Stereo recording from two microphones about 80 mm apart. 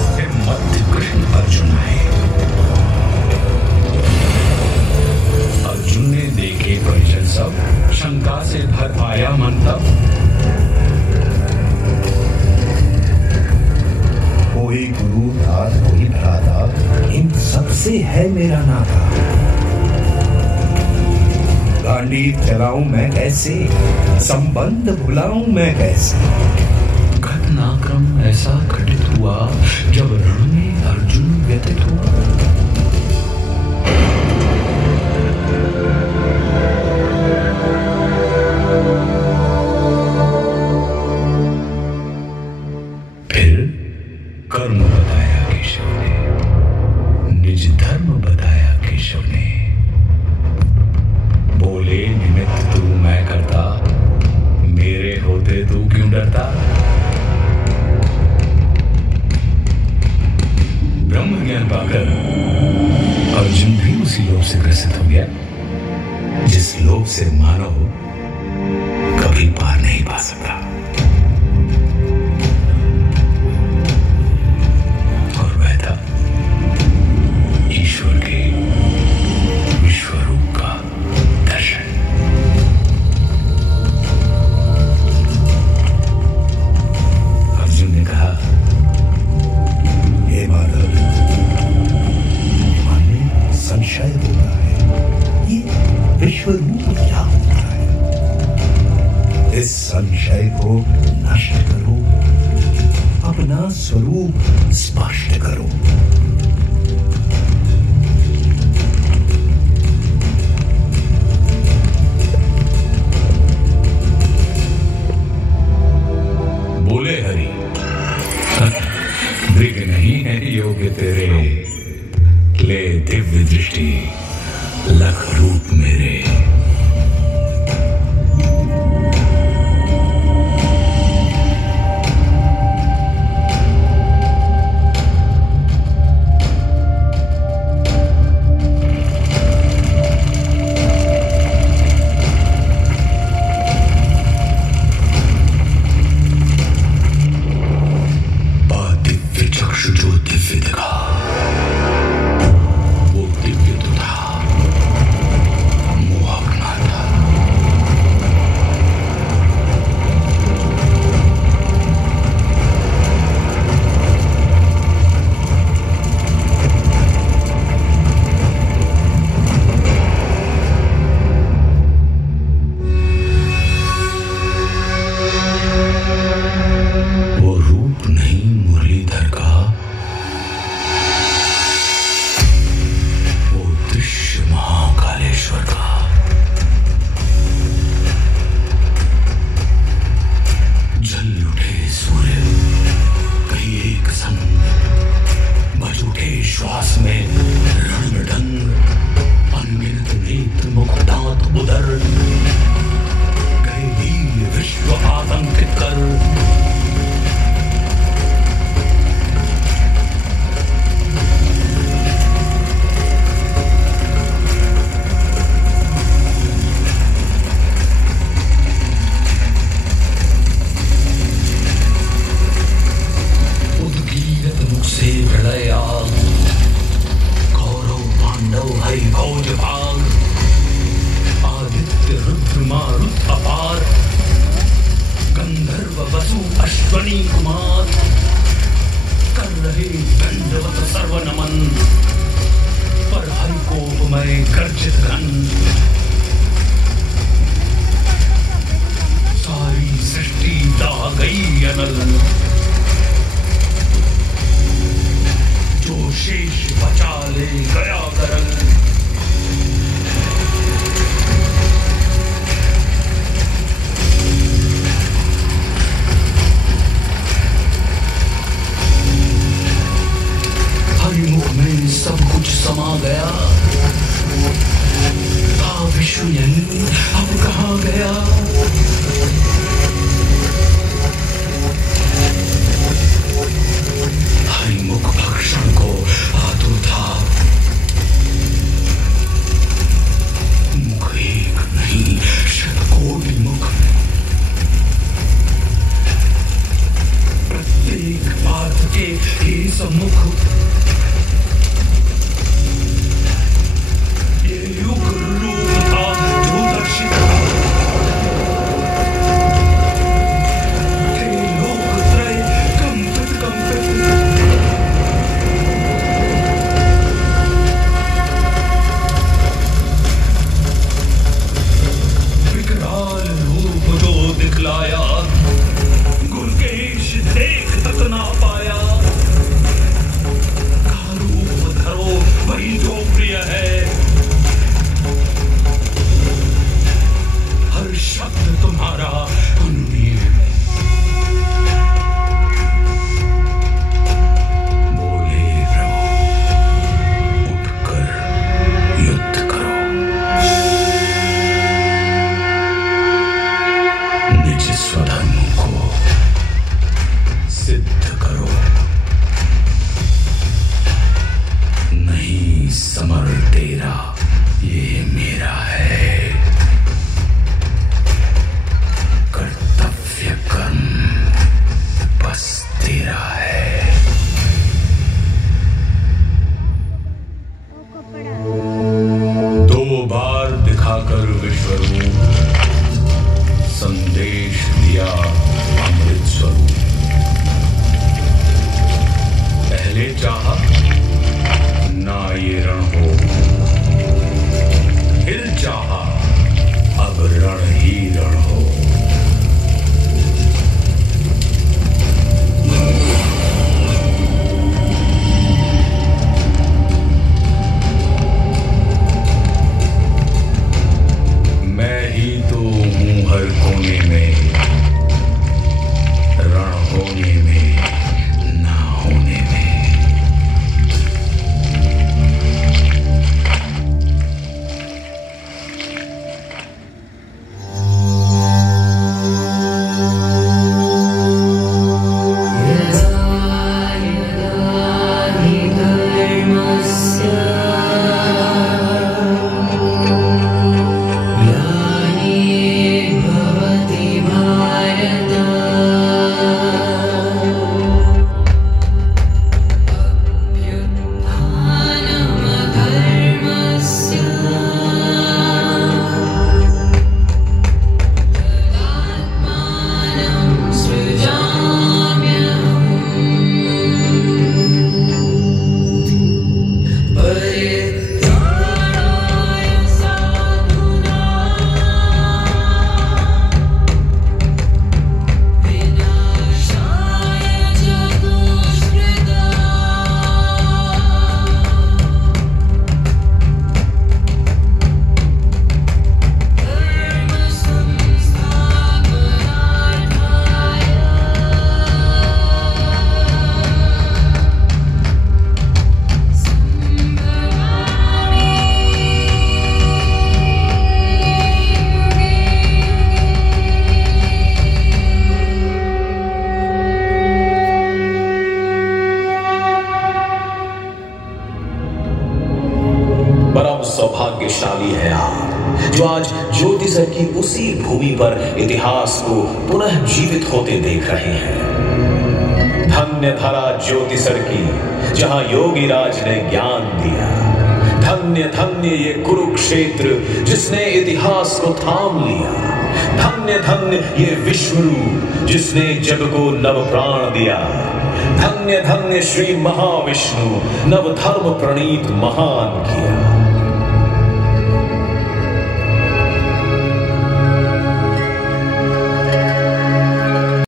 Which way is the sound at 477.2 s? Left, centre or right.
Centre.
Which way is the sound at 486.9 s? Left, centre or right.
Centre.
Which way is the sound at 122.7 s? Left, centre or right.
Centre.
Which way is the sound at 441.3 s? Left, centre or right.
Centre.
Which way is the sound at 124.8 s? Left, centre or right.
Right.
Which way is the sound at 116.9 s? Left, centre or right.
Right.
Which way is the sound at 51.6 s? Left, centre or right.
Centre.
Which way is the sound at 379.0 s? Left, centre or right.
Right.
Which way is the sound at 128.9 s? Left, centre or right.
Centre.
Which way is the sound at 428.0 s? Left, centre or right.
Centre.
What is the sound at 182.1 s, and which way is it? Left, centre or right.
Music, centre.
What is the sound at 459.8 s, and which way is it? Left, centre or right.
Music, centre.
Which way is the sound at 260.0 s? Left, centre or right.
Centre.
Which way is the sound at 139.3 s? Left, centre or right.
Centre.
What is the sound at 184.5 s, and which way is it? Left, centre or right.
Music, right.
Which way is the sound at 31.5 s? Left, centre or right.
Centre.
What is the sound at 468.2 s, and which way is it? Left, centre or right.
Music, centre.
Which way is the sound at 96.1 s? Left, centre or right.
Right.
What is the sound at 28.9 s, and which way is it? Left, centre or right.
Speech, centre.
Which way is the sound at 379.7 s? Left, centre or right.
Centre.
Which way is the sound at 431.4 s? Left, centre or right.
Centre.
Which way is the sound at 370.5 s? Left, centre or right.
Centre.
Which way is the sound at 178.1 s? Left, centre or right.
Centre.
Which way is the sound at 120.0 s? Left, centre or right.
Right.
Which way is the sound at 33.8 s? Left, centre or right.
Centre.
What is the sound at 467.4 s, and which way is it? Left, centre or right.
Mantra, centre.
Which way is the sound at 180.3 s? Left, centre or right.
Centre.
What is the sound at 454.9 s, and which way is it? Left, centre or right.
Music, centre.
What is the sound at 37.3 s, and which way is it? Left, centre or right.
Music, right.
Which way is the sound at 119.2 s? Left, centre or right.
Right.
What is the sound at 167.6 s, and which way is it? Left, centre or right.
Vehicle, centre.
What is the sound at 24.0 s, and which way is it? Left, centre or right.
Speech, right.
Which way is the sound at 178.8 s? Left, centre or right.
Centre.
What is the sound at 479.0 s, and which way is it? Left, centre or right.
Music, centre.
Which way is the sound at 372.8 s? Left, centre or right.
Centre.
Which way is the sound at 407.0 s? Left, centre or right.
Centre.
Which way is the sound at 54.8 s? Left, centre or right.
Centre.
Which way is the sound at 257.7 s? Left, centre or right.
Centre.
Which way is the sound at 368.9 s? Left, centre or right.
Centre.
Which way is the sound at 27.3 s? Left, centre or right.
Right.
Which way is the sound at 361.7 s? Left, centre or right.
Centre.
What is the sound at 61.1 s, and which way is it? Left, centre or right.
Music, centre.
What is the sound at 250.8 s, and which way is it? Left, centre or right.
Music, centre.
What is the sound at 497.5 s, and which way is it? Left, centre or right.
Music, centre.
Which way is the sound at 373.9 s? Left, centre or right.
Centre.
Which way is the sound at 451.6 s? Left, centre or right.
Centre.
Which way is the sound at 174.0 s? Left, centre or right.
Centre.